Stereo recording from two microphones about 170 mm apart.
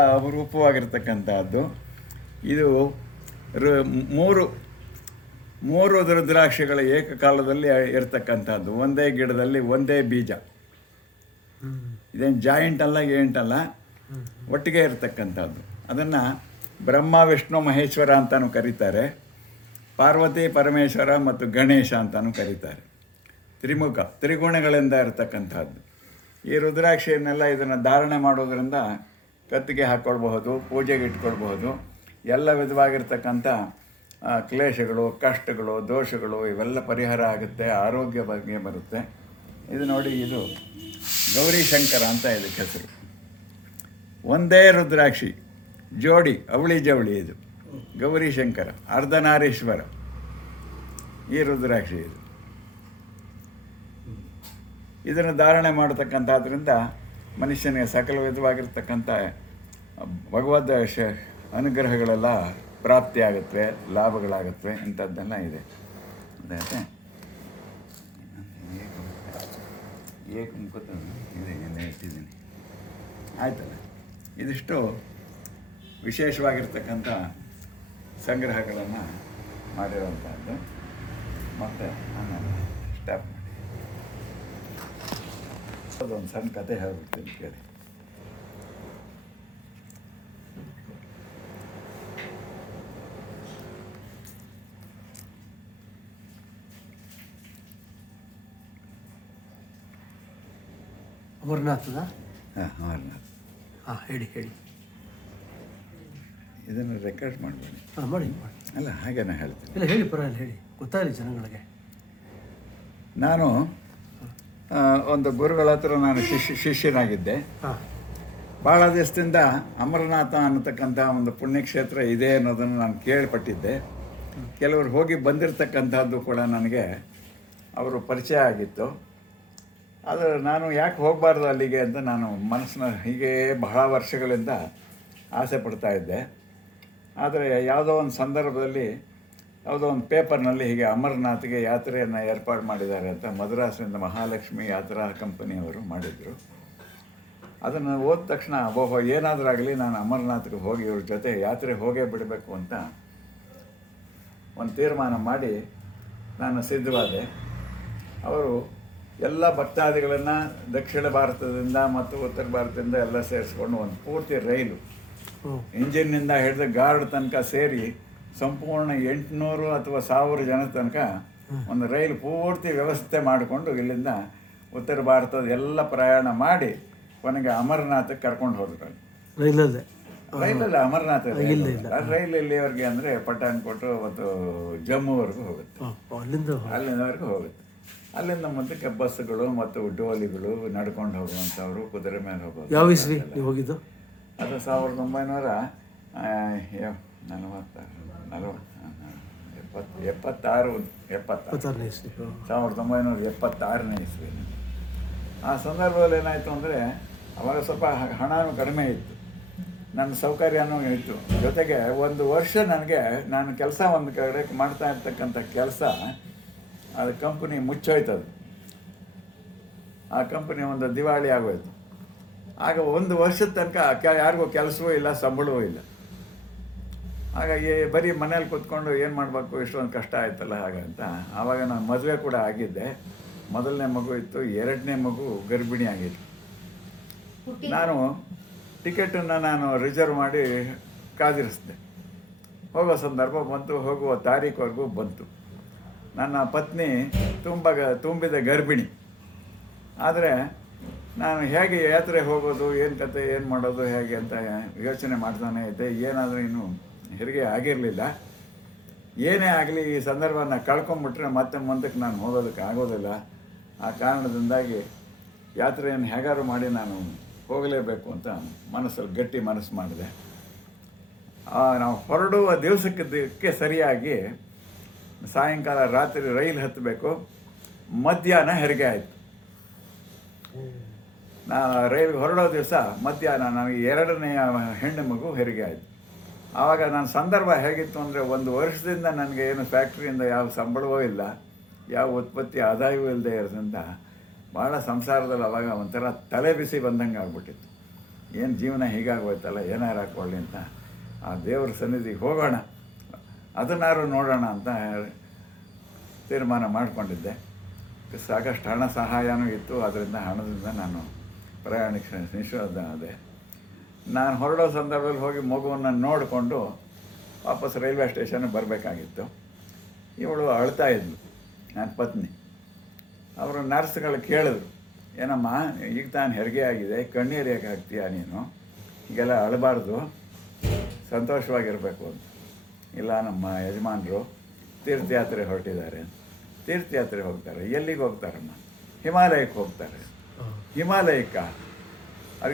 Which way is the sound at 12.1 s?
90° left.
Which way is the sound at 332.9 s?
15° left (ahead or behind).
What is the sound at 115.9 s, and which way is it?
A man's voice, 45° left (ahead or behind).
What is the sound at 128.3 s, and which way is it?
Speech, 20° left (ahead or behind).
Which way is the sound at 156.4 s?
30° left (ahead or behind).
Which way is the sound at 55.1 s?
90° left.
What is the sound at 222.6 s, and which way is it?
Speech, 20° left (ahead or behind).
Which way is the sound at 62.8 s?
55° left (ahead or behind).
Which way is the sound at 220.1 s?
20° left (ahead or behind).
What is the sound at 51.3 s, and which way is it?
A man's voice, 90° left.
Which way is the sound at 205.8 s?
20° left (ahead or behind).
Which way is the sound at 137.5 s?
35° left (ahead or behind).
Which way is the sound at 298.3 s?
15° left (ahead or behind).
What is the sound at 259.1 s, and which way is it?
Speech, 20° left (ahead or behind).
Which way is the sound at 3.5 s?
90° left.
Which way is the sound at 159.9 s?
30° left (ahead or behind).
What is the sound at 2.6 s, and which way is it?
Speech, 70° left (ahead or behind).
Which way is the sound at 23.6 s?
90° left.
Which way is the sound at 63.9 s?
30° left (ahead or behind).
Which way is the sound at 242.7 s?
20° left (ahead or behind).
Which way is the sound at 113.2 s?
65° left (ahead or behind).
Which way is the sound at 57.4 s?
60° left (ahead or behind).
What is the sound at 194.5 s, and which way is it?
A man's voice, 25° left (ahead or behind).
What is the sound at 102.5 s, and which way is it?
Speech, 80° left.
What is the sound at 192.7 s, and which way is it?
A man's voice, 10° left (ahead or behind).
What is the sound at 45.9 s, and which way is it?
A man's voice, 90° left.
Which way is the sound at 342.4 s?
15° left (ahead or behind).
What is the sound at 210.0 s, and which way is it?
Speech, 25° left (ahead or behind).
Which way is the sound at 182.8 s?
35° left (ahead or behind).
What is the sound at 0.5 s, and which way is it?
Speech, 55° left (ahead or behind).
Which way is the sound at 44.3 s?
90° left.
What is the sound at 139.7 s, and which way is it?
Speech, 35° left (ahead or behind).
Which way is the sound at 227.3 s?
20° left (ahead or behind).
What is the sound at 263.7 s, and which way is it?
Speech, 25° left (ahead or behind).